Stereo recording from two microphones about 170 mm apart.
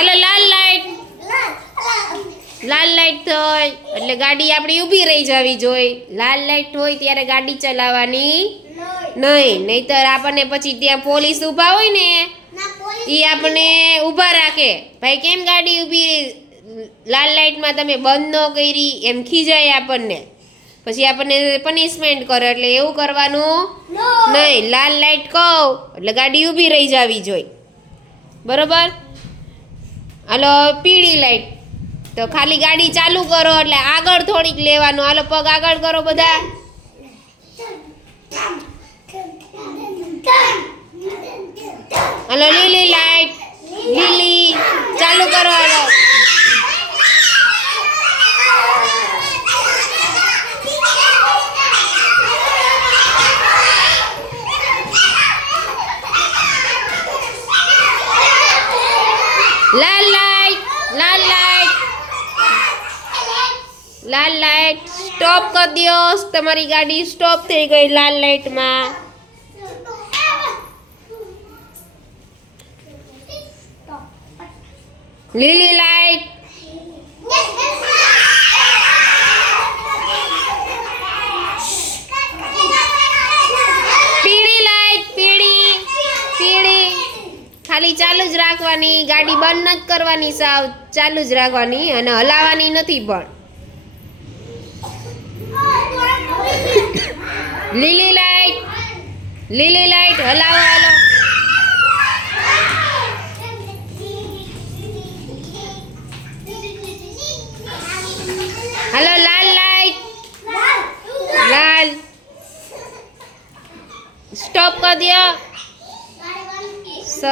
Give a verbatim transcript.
હાલો લાલ light, લાલ light થઈ એટલે ગાડી આપણી ઊભી રહી જવી જોઈએ. લાલ લાઈટ હોય ત્યારે ગાડી ચલાવવાની નહીં, નહીતર આપણને પછી ત્યાં પોલીસ ઊભા હોય ને એ આપણને ઊભા રાખે. ભાઈ કેમ ગાડી ઊભી લાલ લાઈટમાં તમે બંધ ન કરી એમ ખીજાય આપણને, પછી આપણને પનિશમેન્ટ કરે. એટલે એવું કરવાનું નહીં. લાલ લાઈટ કહું એટલે ગાડી ઊભી રહી જવી જોઈએ, બરોબર. હાલો પીળી લાઈટ તો ખાલી ગાડી ચાલુ કરો એટલે આગળ થોડીક લેવાનું. હાલો પગ આગળ કરો બધા. હાલો લીલી લાઈટ, લીલી ચાલુ કરો. હાલો લાલ લાઈટ, લાલ લાઈટ, લાલ લાઈટ સ્ટોપ કરી દો. તમારી ગાડી સ્ટોપ થઈ ગઈ લાલ લાઈટમાં. લીલી લાઈટ, પીળી લાઈટ, પીળી પીળી ખાલી ચાલુ જ રાખવાની, ગાડી બંધ નથી કરવાની, સાવ ચાલુ જ રાખવાની અને હલાવવાની નથી પણ. લીલી લાઈટ, લીલી લાઈટ હલાવો. હાલો હાલો લાલ લાઈટ, લાલ સ્ટોપ કરી દો.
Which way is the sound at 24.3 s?
Centre (ahead or behind).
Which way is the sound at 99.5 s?
15° right (ahead or behind).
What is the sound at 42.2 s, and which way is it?
A woman's voice, centre (ahead or behind).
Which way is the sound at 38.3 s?
75° right (ahead or behind).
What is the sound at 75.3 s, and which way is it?
Speech, 15° right (ahead or behind).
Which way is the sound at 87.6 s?
10° right (ahead or behind).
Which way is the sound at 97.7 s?
15° right (ahead or behind).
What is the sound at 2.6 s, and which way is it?
A woman's voice, 5° right (ahead or behind).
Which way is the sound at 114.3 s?
10° right (ahead or behind).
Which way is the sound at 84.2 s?
10° right (ahead or behind).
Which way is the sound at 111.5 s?
15° right (ahead or behind).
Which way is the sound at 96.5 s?
20° right (ahead or behind).